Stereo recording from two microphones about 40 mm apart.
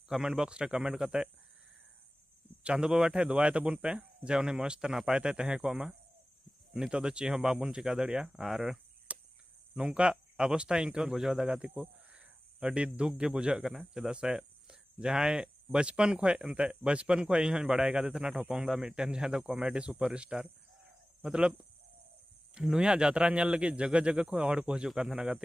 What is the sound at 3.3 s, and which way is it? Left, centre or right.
A man's voice, right.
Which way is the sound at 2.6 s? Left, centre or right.
Right.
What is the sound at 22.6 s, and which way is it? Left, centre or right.
A man's voice, right.